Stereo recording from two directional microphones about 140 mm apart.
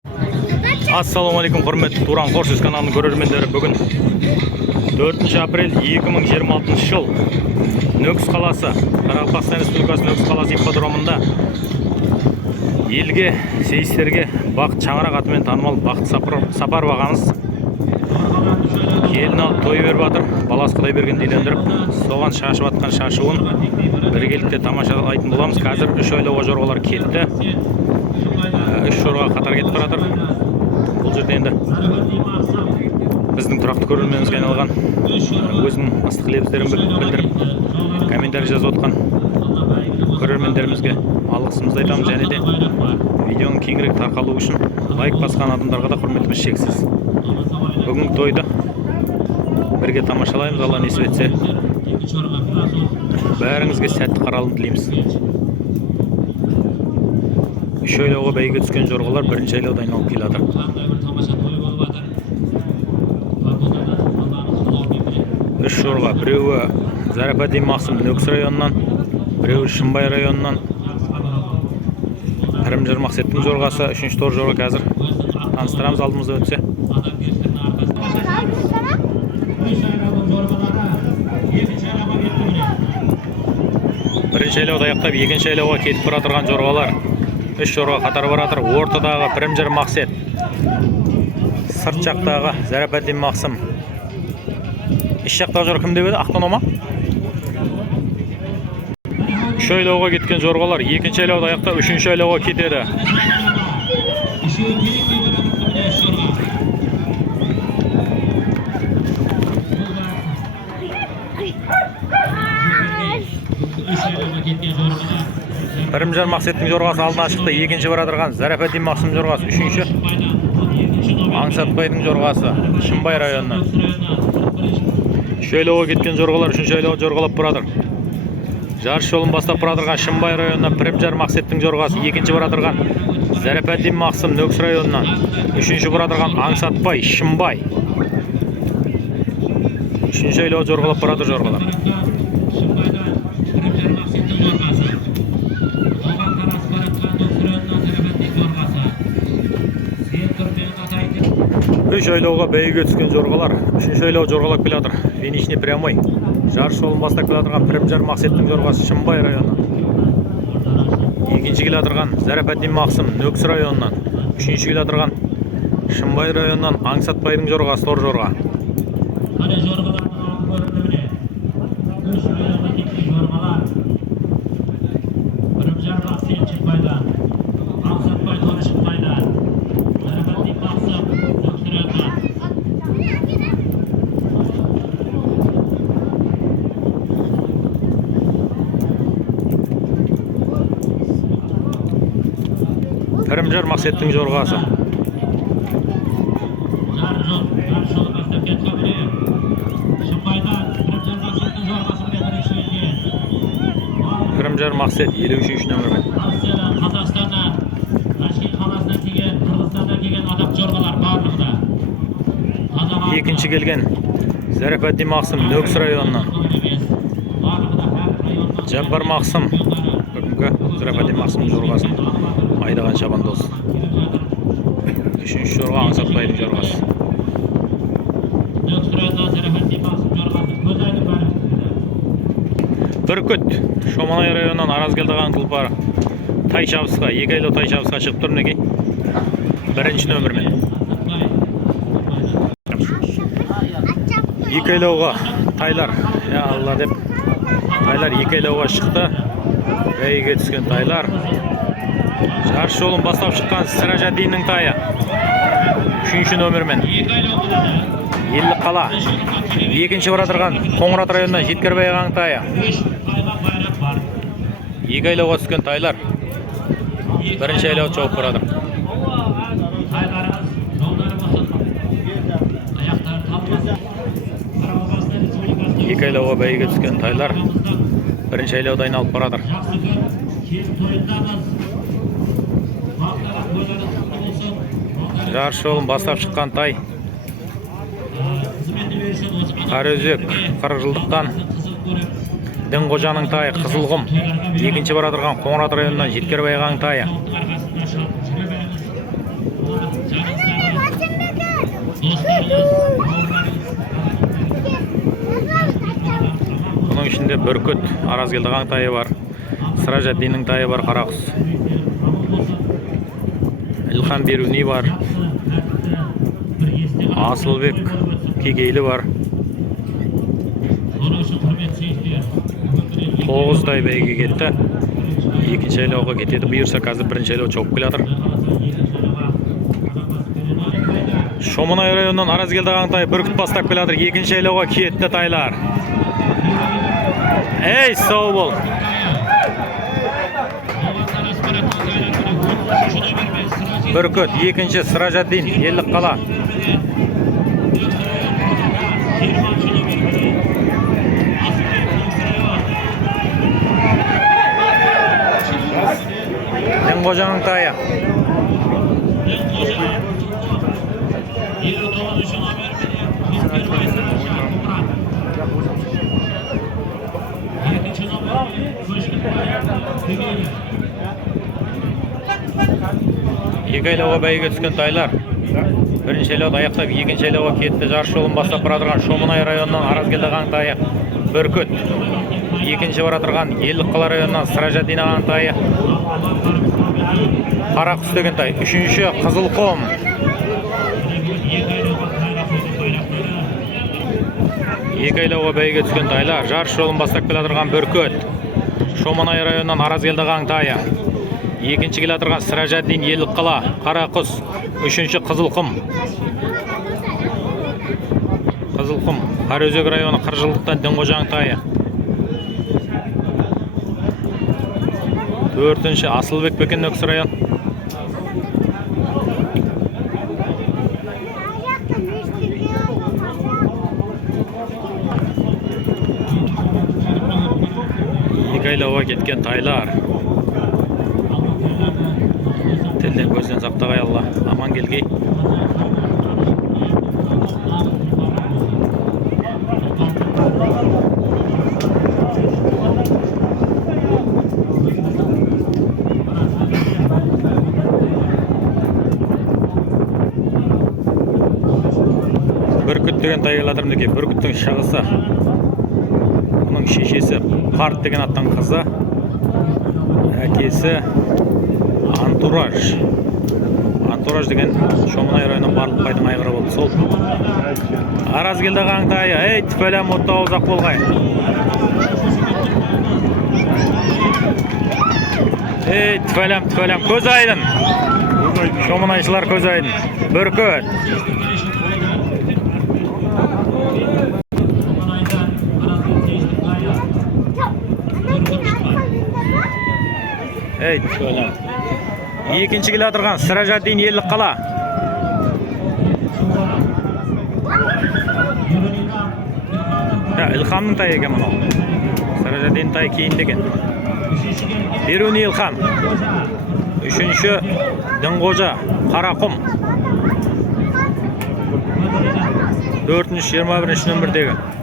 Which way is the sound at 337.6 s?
15° left (ahead or behind).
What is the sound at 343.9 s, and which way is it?
Speech, 15° left (ahead or behind).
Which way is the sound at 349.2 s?
90° left.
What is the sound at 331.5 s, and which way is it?
Speech, 20° left (ahead or behind).